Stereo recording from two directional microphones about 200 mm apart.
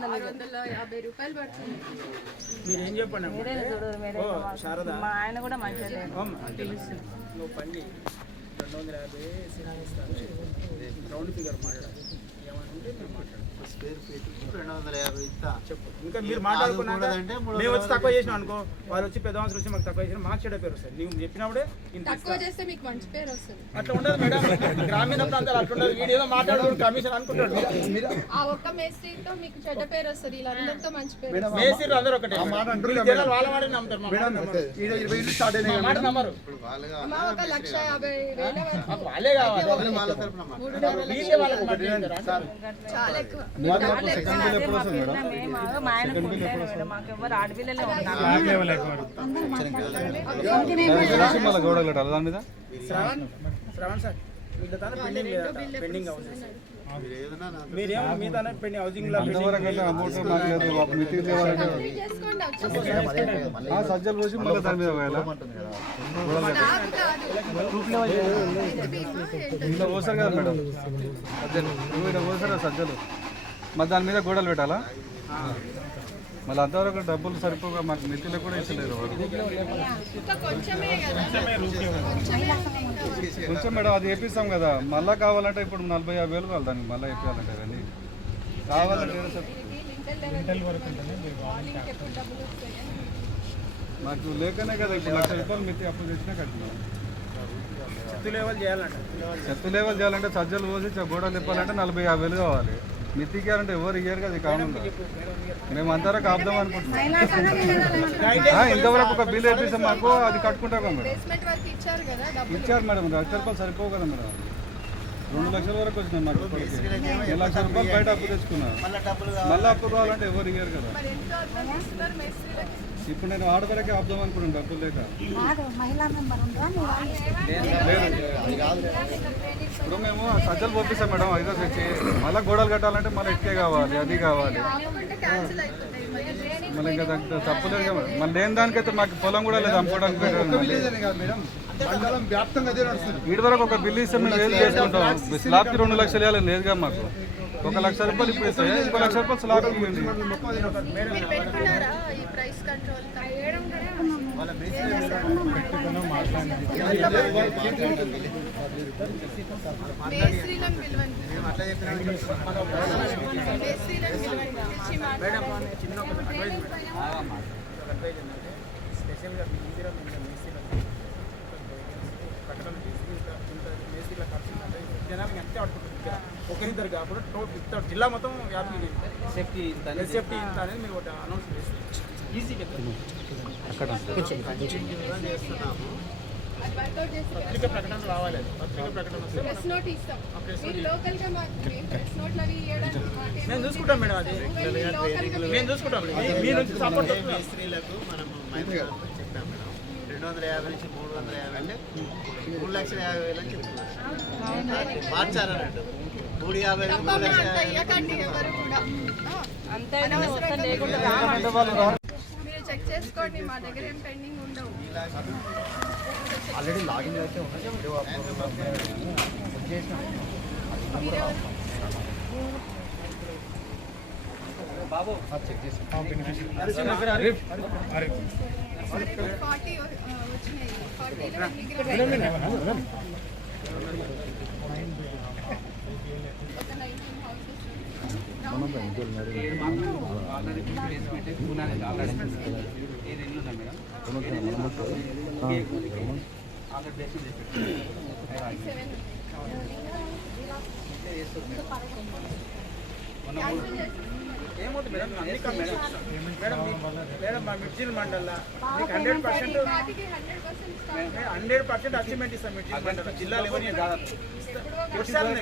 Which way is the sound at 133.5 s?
Centre (ahead or behind).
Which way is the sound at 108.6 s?
5° right (ahead or behind).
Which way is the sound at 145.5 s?
10° right (ahead or behind).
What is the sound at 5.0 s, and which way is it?
A man's voice, 5° left (ahead or behind).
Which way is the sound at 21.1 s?
Centre (ahead or behind).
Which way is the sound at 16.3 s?
Centre (ahead or behind).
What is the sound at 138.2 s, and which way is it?
A man's voice, 5° right (ahead or behind).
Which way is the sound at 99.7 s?
5° right (ahead or behind).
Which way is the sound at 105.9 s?
Centre (ahead or behind).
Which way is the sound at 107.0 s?
50° left (ahead or behind).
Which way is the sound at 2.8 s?
20° left (ahead or behind).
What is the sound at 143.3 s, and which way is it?
A man's voice, 10° right (ahead or behind).